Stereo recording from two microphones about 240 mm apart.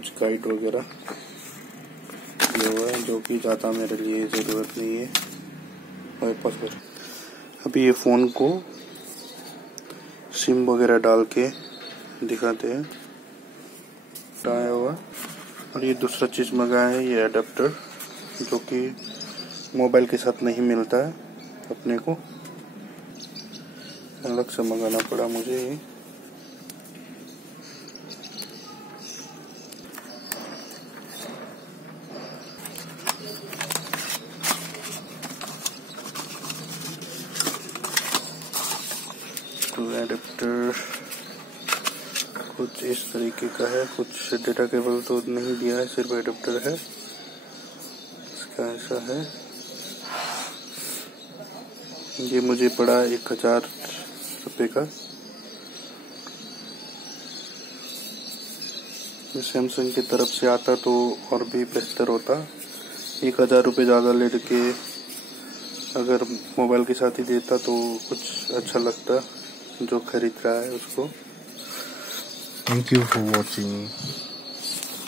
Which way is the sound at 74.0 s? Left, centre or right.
Left.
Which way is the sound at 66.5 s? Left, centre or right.
Centre.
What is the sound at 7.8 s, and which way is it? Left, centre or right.
Speech, centre.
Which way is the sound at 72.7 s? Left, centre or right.
Centre.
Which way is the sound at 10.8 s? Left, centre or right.
Centre.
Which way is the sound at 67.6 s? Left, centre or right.
Left.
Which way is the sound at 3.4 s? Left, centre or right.
Centre.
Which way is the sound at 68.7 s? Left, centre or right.
Centre.